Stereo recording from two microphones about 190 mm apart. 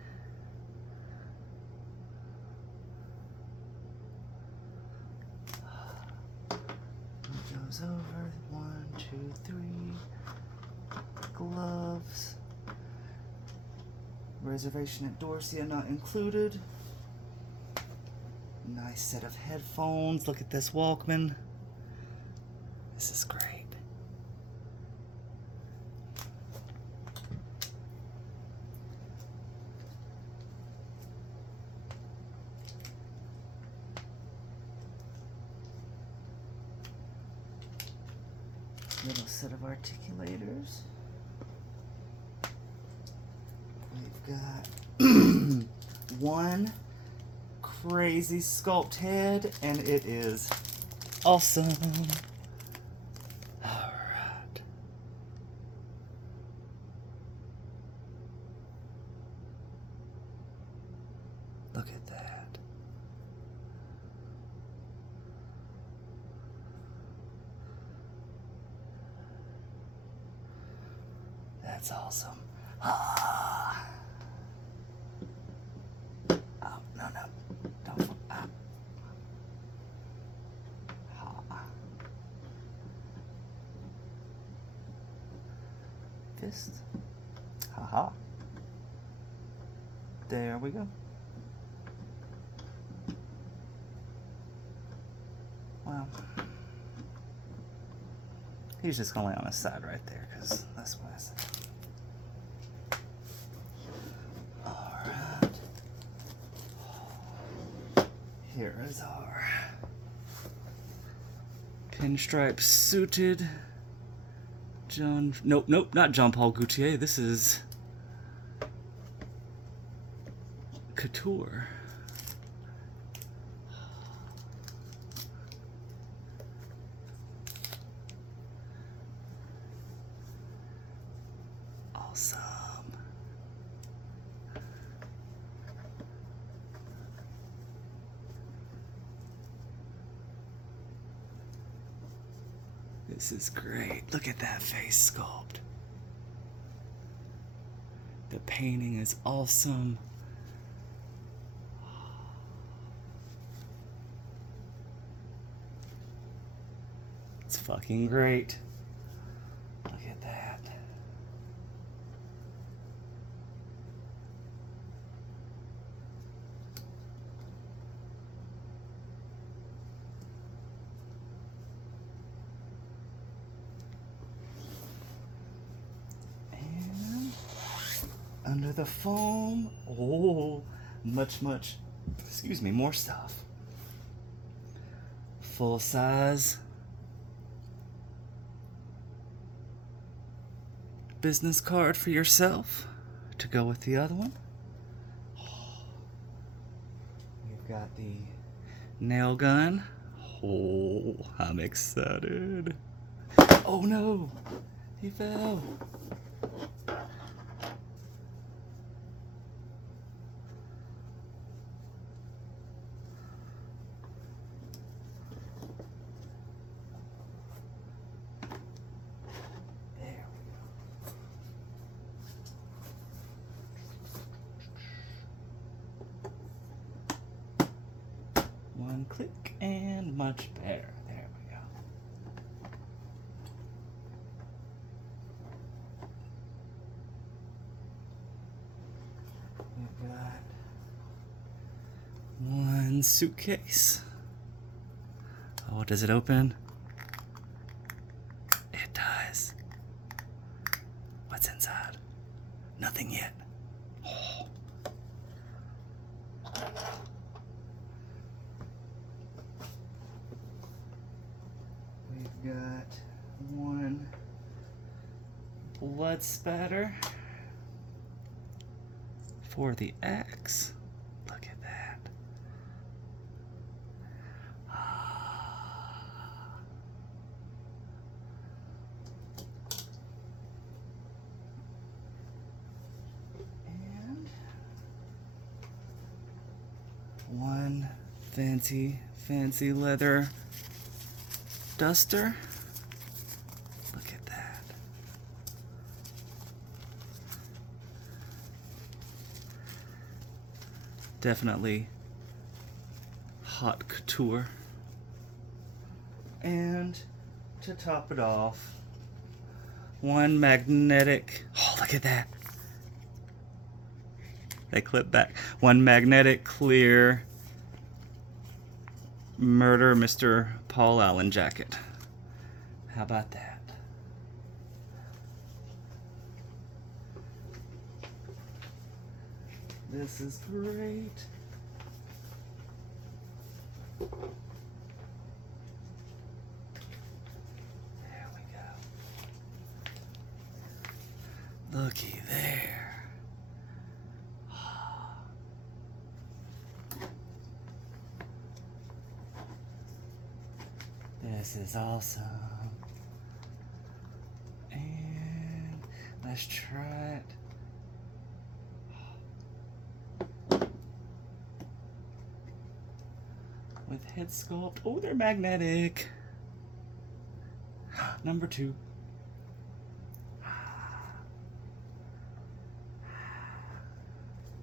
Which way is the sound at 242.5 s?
55° right (ahead or behind).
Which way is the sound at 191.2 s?
55° right (ahead or behind).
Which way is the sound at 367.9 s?
60° right (ahead or behind).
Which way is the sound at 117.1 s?
70° right (ahead or behind).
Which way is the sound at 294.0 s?
65° right (ahead or behind).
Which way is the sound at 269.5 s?
60° right (ahead or behind).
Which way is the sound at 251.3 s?
55° right (ahead or behind).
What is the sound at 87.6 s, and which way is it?
Typing, 20° right (ahead or behind).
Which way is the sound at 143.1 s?
65° right (ahead or behind).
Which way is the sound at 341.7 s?
70° right (ahead or behind).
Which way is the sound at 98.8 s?
15° right (ahead or behind).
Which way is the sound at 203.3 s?
55° right (ahead or behind).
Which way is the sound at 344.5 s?
50° right (ahead or behind).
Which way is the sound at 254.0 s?
70° right (ahead or behind).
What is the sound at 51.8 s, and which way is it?
Speech, 5° right (ahead or behind).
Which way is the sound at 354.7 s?
60° right (ahead or behind).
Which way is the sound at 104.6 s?
30° right (ahead or behind).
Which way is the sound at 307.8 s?
55° right (ahead or behind).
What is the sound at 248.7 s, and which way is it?
Whispering, 65° right (ahead or behind).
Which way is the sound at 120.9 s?
65° right (ahead or behind).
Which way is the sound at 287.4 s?
70° right (ahead or behind).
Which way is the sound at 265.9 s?
55° right (ahead or behind).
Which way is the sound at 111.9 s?
65° right (ahead or behind).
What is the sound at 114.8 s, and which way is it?
Speech, 65° right (ahead or behind).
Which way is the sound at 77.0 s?
20° right (ahead or behind).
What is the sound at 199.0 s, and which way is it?
Speech, 70° right (ahead or behind).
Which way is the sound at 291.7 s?
65° right (ahead or behind).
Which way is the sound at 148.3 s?
45° right (ahead or behind).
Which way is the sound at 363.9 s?
50° right (ahead or behind).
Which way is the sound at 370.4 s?
50° right (ahead or behind).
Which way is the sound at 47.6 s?
25° right (ahead or behind).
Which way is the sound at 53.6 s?
40° right (ahead or behind).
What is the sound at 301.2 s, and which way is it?
Speech, 70° right (ahead or behind).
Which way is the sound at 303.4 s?
65° right (ahead or behind).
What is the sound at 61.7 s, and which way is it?
Whispering, 25° right (ahead or behind).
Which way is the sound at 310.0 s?
65° right (ahead or behind).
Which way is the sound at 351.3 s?
50° right (ahead or behind).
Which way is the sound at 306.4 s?
55° right (ahead or behind).